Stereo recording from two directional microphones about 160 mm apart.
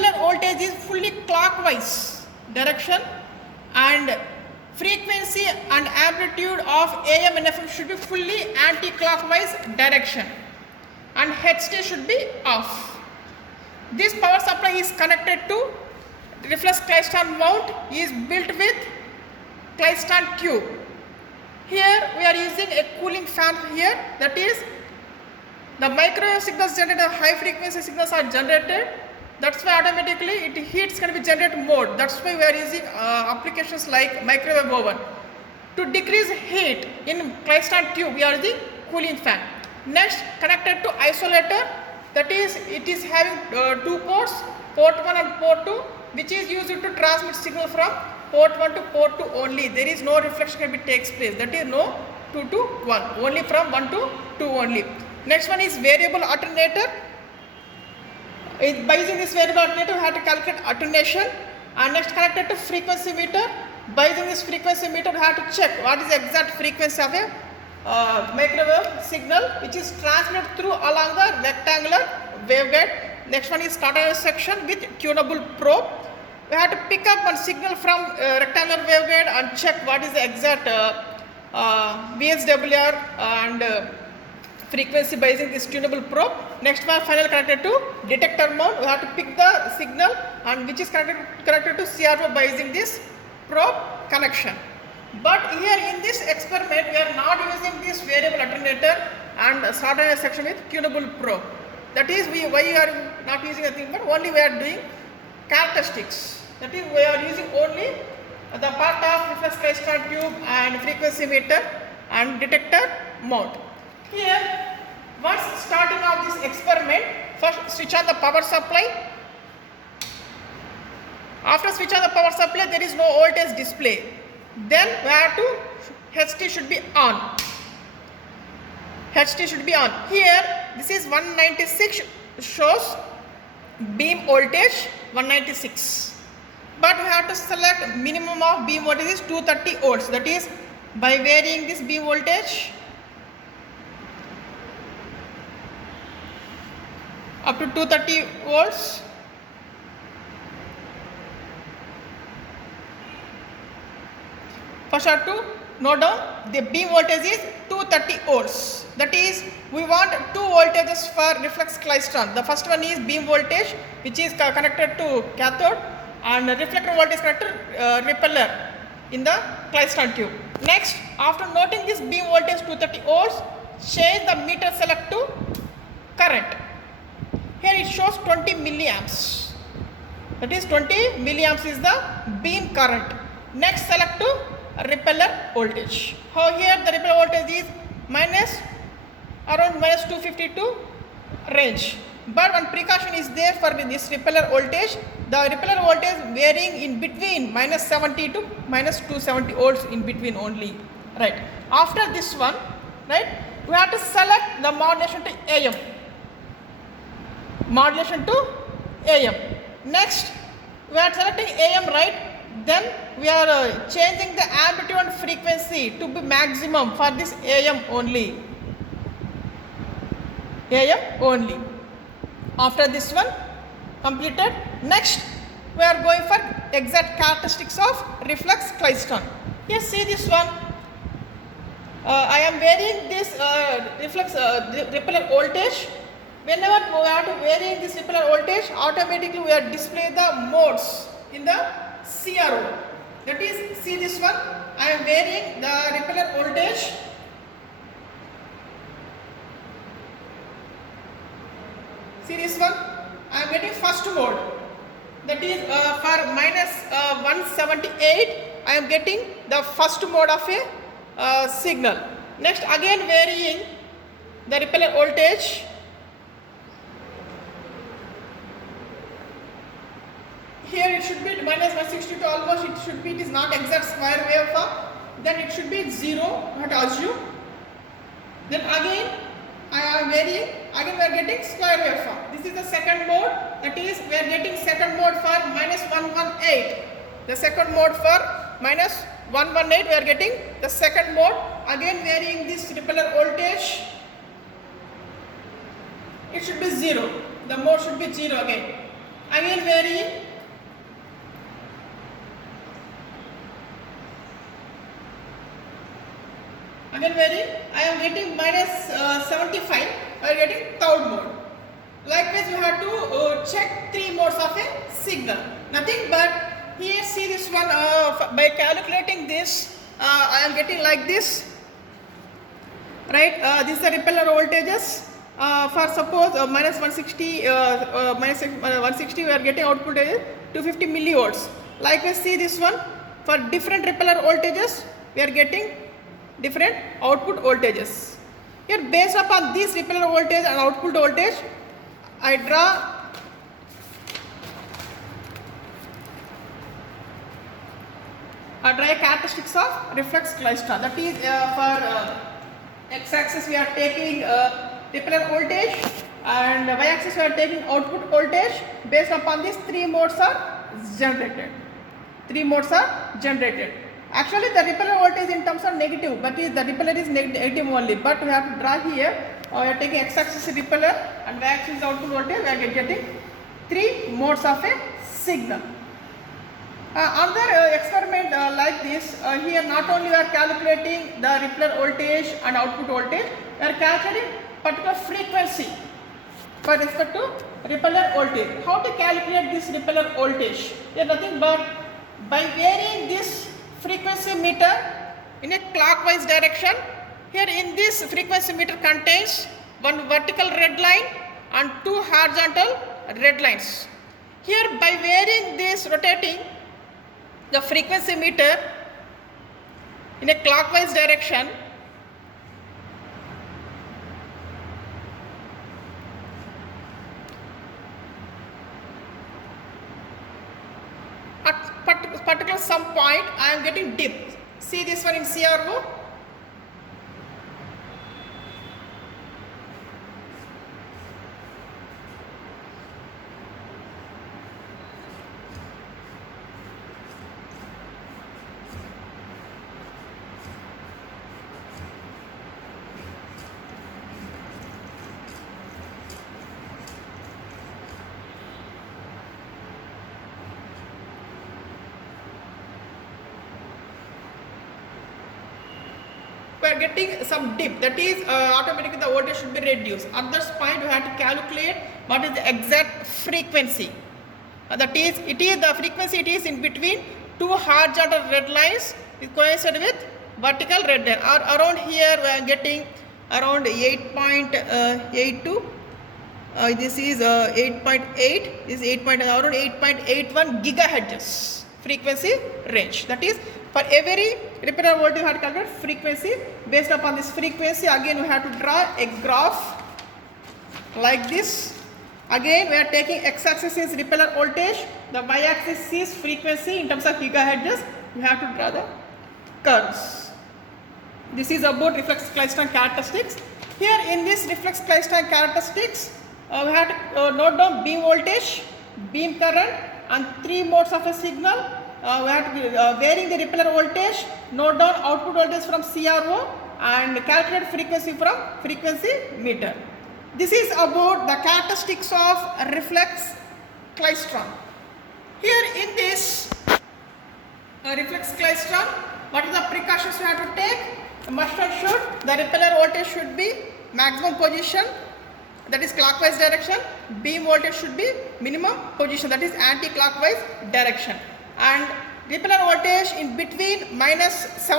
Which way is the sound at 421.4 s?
65° left (ahead or behind).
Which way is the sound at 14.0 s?
45° left (ahead or behind).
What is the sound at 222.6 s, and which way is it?
A woman's voice, 35° left (ahead or behind).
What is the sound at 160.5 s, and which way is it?
A woman's voice, 40° left (ahead or behind).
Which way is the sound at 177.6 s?
55° left (ahead or behind).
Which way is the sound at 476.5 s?
70° left (ahead or behind).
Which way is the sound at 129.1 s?
60° left (ahead or behind).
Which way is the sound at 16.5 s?
55° left (ahead or behind).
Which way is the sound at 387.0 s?
35° left (ahead or behind).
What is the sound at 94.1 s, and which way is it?
A woman's voice, 65° left (ahead or behind).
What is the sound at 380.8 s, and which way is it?
A woman's voice, 40° left (ahead or behind).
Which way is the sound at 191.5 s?
45° left (ahead or behind).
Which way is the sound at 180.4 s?
50° left (ahead or behind).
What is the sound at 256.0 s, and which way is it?
A woman's voice, 90° left.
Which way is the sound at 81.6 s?
50° left (ahead or behind).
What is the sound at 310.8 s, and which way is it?
A woman's voice, 45° left (ahead or behind).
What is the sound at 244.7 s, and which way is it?
A woman's voice, 55° left (ahead or behind).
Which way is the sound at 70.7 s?
45° left (ahead or behind).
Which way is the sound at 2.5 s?
50° left (ahead or behind).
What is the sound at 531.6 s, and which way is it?
Speech, 40° left (ahead or behind).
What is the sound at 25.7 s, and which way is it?
A woman's voice, 60° left (ahead or behind).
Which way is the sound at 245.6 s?
60° left (ahead or behind).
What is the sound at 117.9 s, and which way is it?
A woman's voice, 55° left (ahead or behind).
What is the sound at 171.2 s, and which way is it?
A woman's voice, 45° left (ahead or behind).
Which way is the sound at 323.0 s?
55° left (ahead or behind).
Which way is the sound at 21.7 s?
60° left (ahead or behind).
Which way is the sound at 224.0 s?
35° left (ahead or behind).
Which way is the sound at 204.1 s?
15° left (ahead or behind).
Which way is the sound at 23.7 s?
60° left (ahead or behind).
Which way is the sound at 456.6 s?
50° left (ahead or behind).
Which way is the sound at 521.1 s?
50° left (ahead or behind).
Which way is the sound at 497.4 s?
50° left (ahead or behind).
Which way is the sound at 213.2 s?
35° left (ahead or behind).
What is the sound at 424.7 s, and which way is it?
A woman's voice, 50° left (ahead or behind).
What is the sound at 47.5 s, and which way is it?
A woman's voice, 60° left (ahead or behind).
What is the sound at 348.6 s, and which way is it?
A woman's voice, 40° left (ahead or behind).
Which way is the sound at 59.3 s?
40° left (ahead or behind).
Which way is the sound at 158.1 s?
40° left (ahead or behind).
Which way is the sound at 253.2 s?
55° left (ahead or behind).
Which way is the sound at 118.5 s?
55° left (ahead or behind).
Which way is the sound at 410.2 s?
60° left (ahead or behind).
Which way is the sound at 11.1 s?
50° left (ahead or behind).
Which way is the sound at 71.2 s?
50° left (ahead or behind).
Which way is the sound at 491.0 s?
60° left (ahead or behind).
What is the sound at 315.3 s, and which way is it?
A woman's voice, 50° left (ahead or behind).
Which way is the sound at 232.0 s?
45° left (ahead or behind).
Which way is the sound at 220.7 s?
35° left (ahead or behind).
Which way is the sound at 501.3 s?
45° left (ahead or behind).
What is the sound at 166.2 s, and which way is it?
A woman's voice, 45° left (ahead or behind).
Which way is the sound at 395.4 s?
85° left.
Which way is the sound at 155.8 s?
40° left (ahead or behind).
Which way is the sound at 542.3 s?
60° left (ahead or behind).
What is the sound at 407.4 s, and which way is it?
A woman's voice, 65° left (ahead or behind).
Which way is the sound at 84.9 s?
50° left (ahead or behind).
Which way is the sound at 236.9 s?
35° left (ahead or behind).